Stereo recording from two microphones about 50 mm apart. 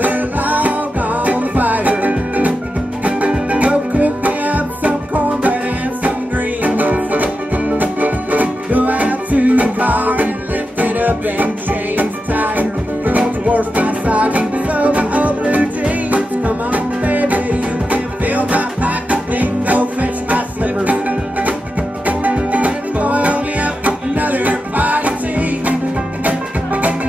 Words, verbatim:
And change the tire. Don't wash my socks, so my old blue jeans. Come on, baby, you can fill my pack. Then go fetch my slippers and boil me up another pot of tea.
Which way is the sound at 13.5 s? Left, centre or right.
Right.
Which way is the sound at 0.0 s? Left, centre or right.
Right.